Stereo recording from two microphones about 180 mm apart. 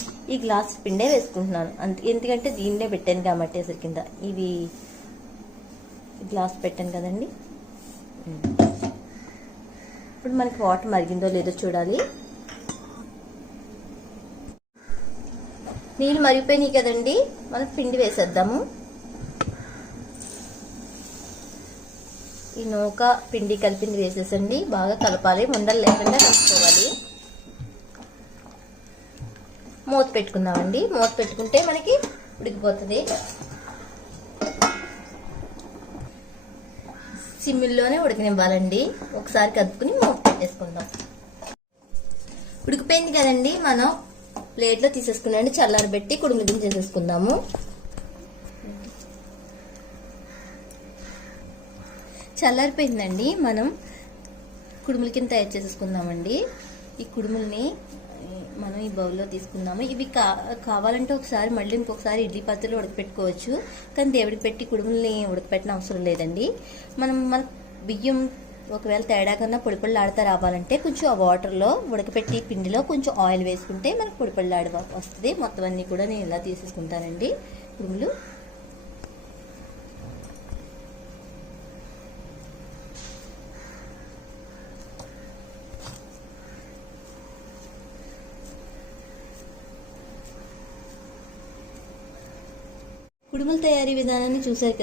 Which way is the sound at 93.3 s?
50° left (ahead or behind).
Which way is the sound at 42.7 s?
65° left (ahead or behind).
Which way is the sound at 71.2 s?
45° left (ahead or behind).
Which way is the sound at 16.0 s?
10° left (ahead or behind).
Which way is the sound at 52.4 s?
55° left (ahead or behind).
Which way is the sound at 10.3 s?
10° left (ahead or behind).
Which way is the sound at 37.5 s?
55° left (ahead or behind).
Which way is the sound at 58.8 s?
60° left (ahead or behind).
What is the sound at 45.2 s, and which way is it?
A woman's voice, 45° left (ahead or behind).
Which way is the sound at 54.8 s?
60° left (ahead or behind).